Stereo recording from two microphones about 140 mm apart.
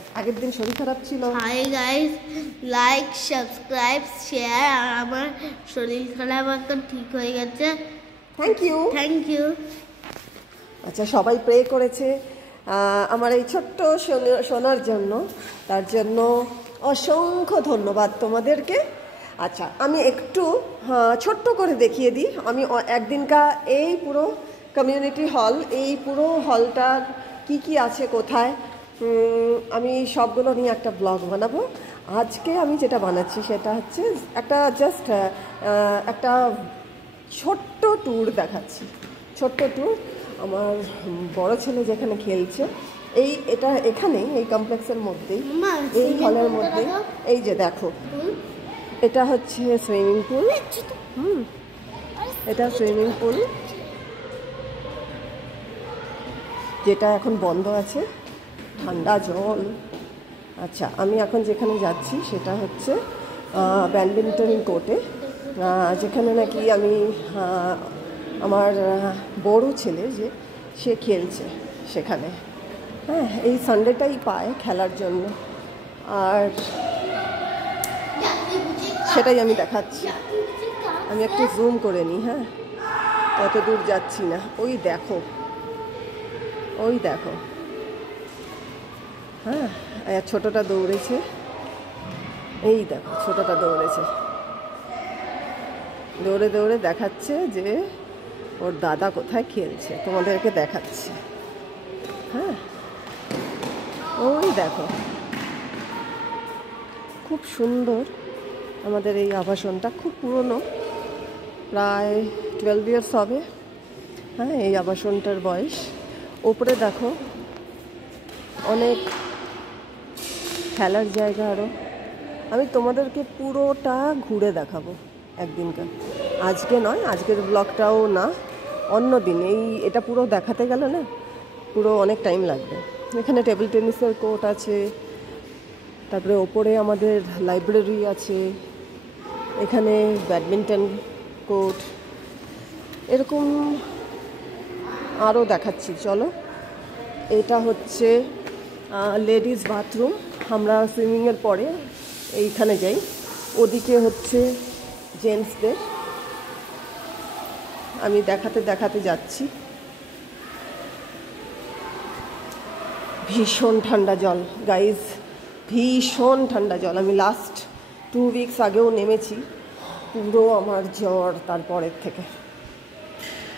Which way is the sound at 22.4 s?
5° left (ahead or behind).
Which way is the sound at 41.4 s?
10° left (ahead or behind).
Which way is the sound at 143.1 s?
5° left (ahead or behind).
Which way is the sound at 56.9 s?
15° left (ahead or behind).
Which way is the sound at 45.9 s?
20° left (ahead or behind).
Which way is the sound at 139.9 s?
Centre (ahead or behind).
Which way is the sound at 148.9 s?
10° right (ahead or behind).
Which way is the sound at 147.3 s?
20° left (ahead or behind).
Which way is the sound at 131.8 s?
5° right (ahead or behind).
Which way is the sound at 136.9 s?
15° right (ahead or behind).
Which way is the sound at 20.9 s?
Centre (ahead or behind).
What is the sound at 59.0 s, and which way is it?
A woman's voice, 10° left (ahead or behind).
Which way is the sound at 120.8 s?
15° right (ahead or behind).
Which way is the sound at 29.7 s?
10° left (ahead or behind).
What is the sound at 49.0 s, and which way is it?
A woman's voice, 10° left (ahead or behind).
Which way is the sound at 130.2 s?
15° right (ahead or behind).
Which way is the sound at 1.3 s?
Centre (ahead or behind).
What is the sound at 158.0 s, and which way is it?
A woman's voice, centre (ahead or behind).